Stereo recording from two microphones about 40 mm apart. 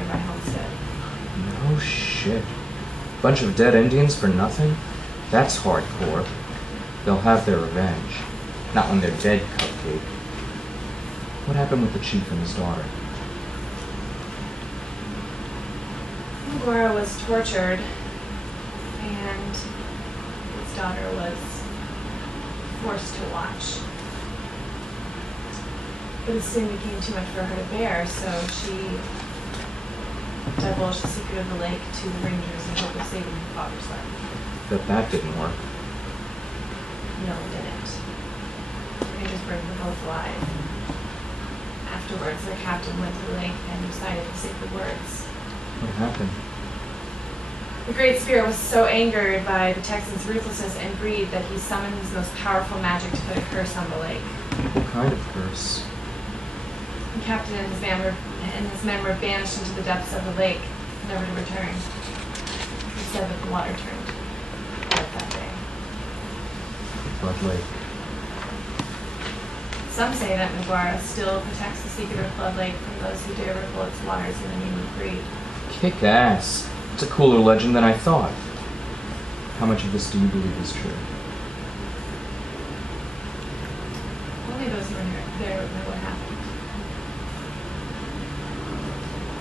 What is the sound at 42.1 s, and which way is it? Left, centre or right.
Speech, left.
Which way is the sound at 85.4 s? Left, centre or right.
Centre.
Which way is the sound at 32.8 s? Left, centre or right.
Left.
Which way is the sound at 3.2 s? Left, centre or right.
Centre.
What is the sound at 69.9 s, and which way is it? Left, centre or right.
Speech, left.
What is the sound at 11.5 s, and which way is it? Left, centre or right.
Speech, left.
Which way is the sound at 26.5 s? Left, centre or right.
Left.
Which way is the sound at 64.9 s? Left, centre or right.
Centre.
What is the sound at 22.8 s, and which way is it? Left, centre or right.
Speech, left.